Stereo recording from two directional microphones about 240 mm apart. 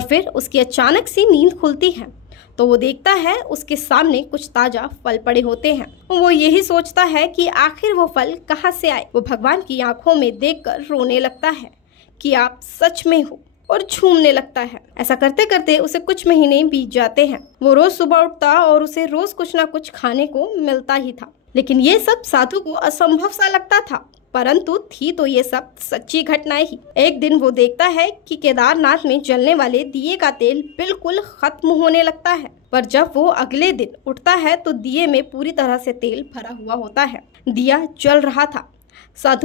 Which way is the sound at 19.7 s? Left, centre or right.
Left.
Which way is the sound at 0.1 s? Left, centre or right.
Left.